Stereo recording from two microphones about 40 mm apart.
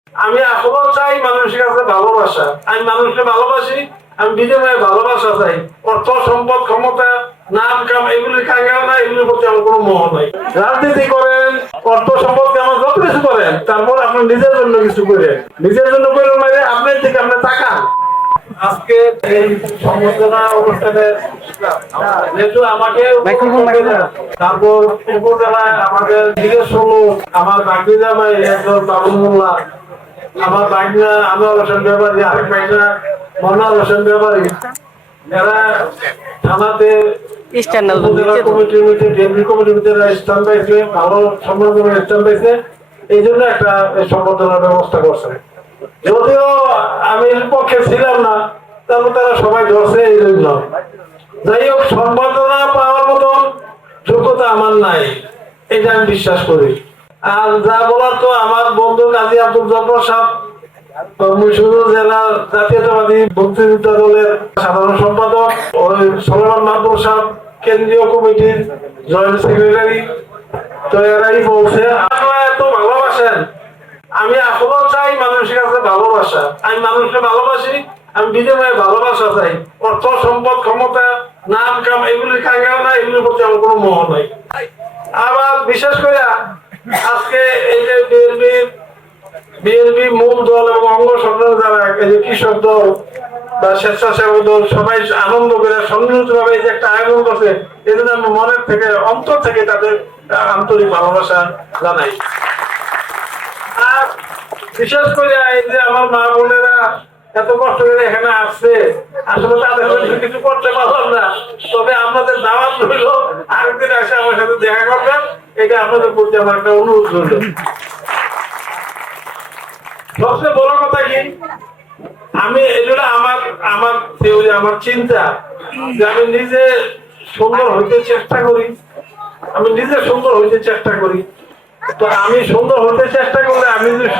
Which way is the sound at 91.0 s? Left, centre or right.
Centre.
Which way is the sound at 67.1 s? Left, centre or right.
Left.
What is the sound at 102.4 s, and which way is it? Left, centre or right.
Applause, left.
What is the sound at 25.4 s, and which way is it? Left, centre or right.
A man's voice, left.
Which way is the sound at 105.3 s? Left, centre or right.
Left.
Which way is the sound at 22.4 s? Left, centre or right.
Centre.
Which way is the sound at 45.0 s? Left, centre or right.
Centre.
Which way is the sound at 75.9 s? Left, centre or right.
Left.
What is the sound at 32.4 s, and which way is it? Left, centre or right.
Speech, left.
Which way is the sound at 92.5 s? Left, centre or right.
Left.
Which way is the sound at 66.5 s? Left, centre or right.
Left.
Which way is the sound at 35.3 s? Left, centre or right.
Centre.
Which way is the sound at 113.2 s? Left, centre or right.
Left.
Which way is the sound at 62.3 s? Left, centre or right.
Centre.